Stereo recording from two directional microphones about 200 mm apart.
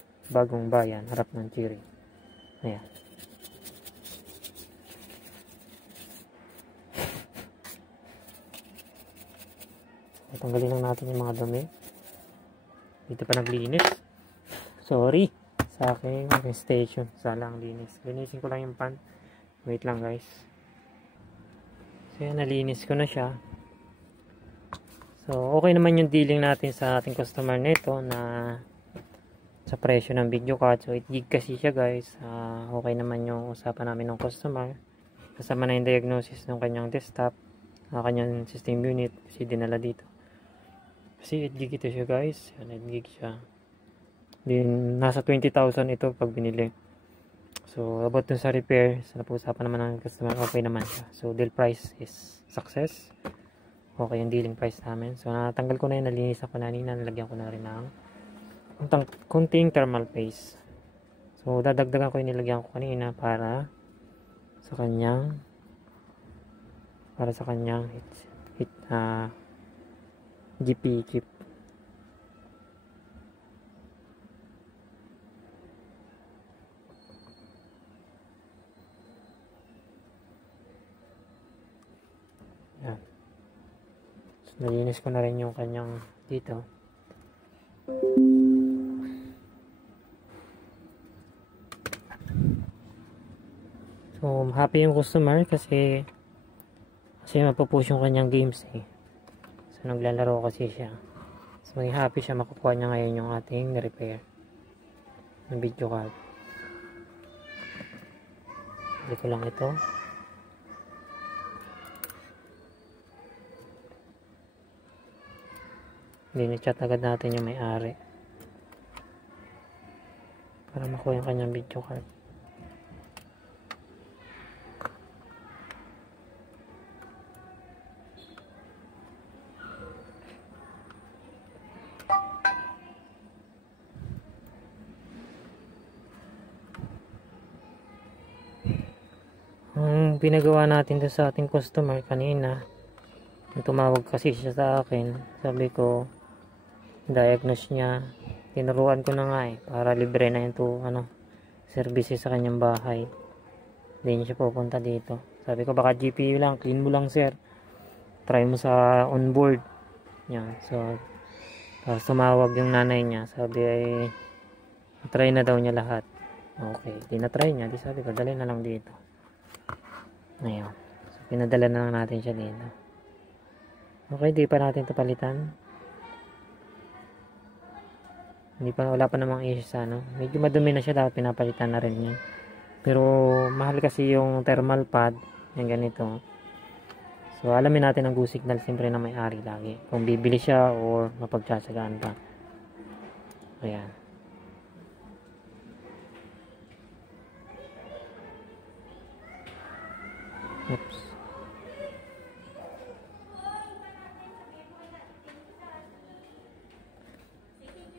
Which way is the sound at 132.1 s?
40° left (ahead or behind).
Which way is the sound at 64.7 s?
20° left (ahead or behind).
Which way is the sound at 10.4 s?
15° left (ahead or behind).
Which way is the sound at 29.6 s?
15° right (ahead or behind).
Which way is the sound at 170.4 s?
Centre (ahead or behind).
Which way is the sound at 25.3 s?
5° right (ahead or behind).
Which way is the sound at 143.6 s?
5° right (ahead or behind).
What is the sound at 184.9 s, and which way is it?
Speech, 15° left (ahead or behind).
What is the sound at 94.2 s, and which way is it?
Speech, 10° left (ahead or behind).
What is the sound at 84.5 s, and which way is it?
Speech, 25° left (ahead or behind).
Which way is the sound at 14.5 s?
30° left (ahead or behind).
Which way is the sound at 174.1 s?
5° right (ahead or behind).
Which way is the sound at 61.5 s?
15° left (ahead or behind).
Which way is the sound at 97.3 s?
30° left (ahead or behind).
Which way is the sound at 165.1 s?
5° right (ahead or behind).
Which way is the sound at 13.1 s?
5° left (ahead or behind).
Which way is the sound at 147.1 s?
20° right (ahead or behind).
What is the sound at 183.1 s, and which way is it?
Speech, 15° left (ahead or behind).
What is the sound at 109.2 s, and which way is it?
Speech, centre (ahead or behind).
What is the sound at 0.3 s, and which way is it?
Speech, 15° left (ahead or behind).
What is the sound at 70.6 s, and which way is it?
Speech, 15° left (ahead or behind).